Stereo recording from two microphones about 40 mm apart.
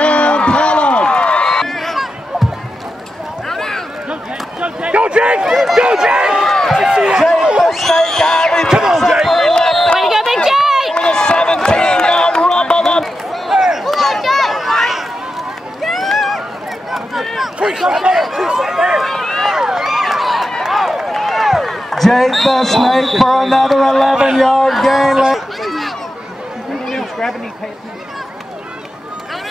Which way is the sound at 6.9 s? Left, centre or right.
Centre.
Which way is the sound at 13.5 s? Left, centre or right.
Centre.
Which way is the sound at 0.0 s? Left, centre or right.
Left.